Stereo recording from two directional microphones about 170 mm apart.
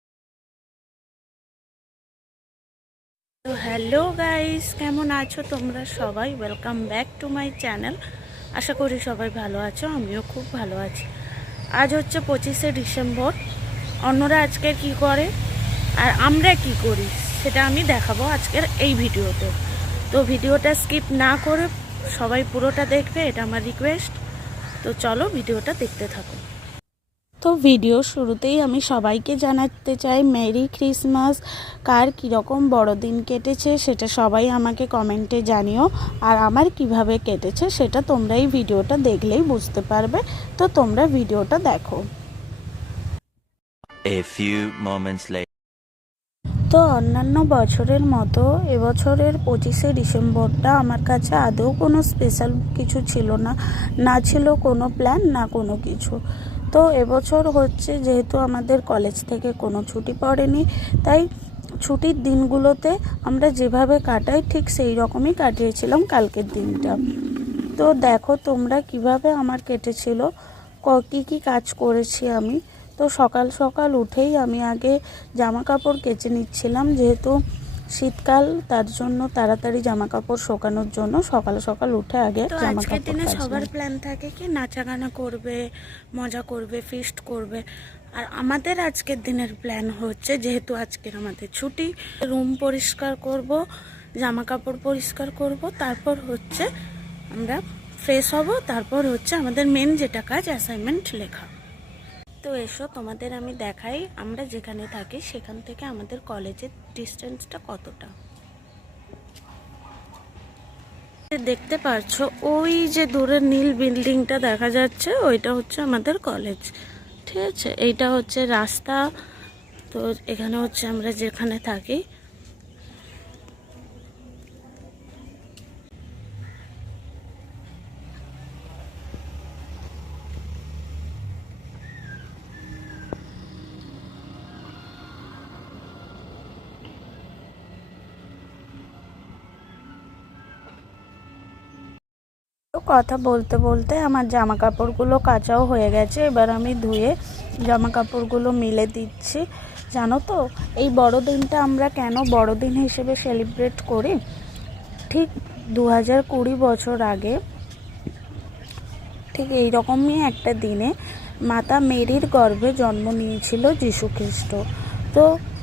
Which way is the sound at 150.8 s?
25° left (ahead or behind).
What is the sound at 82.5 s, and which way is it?
Speech, 5° right (ahead or behind).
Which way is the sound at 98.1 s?
10° right (ahead or behind).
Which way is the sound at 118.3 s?
20° right (ahead or behind).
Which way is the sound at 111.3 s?
15° right (ahead or behind).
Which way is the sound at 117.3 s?
25° right (ahead or behind).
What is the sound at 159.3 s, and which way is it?
Speech, 15° left (ahead or behind).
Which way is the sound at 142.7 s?
15° left (ahead or behind).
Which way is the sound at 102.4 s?
10° right (ahead or behind).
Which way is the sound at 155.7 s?
10° left (ahead or behind).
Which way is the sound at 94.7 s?
10° right (ahead or behind).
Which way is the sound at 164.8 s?
10° left (ahead or behind).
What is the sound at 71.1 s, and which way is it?
Speech, 20° left (ahead or behind).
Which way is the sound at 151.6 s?
10° left (ahead or behind).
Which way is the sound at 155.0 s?
10° left (ahead or behind).